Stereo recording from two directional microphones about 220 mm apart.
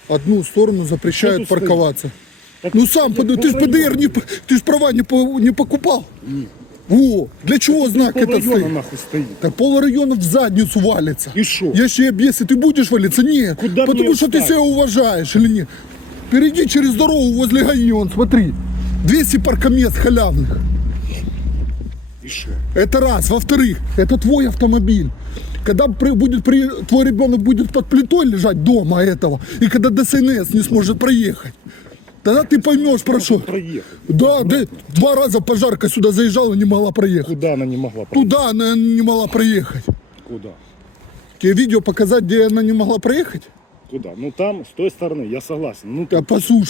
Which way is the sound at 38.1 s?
55° left (ahead or behind).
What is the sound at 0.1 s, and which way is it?
Speech, 70° left (ahead or behind).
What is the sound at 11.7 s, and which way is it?
Speech, 85° left.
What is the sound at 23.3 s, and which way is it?
Speech, 65° left (ahead or behind).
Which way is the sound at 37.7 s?
30° left (ahead or behind).